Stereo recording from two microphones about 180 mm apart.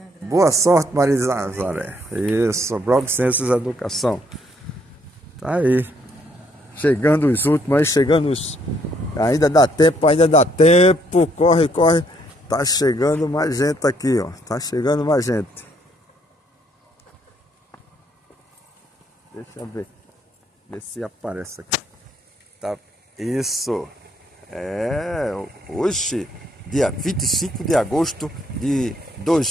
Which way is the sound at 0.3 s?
15° right (ahead or behind).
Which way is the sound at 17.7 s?
15° left (ahead or behind).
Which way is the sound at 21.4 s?
15° right (ahead or behind).